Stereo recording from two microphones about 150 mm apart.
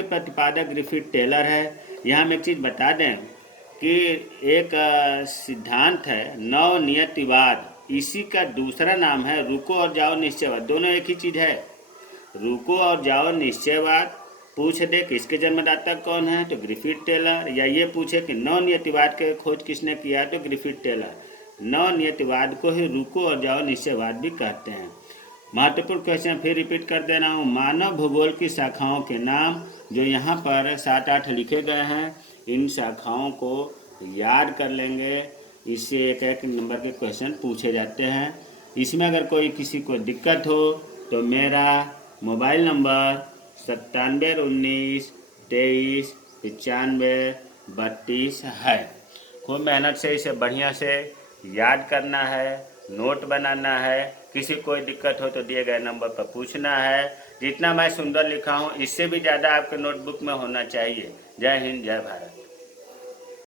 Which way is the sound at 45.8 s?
25° right (ahead or behind).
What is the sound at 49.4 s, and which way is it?
A man's voice, 30° left (ahead or behind).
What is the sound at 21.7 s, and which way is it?
Speech, 65° left (ahead or behind).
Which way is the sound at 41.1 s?
40° left (ahead or behind).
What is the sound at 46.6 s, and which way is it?
Speech, 55° left (ahead or behind).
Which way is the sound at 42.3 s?
50° left (ahead or behind).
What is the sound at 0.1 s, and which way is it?
Speech, 55° left (ahead or behind).